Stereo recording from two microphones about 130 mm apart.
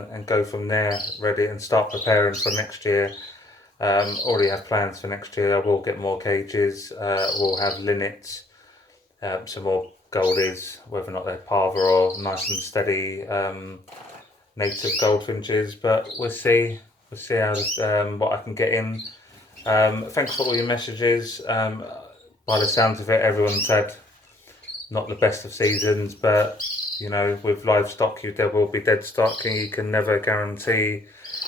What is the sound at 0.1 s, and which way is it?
Speech, 25° left (ahead or behind).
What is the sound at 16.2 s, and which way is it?
Speech, 15° left (ahead or behind).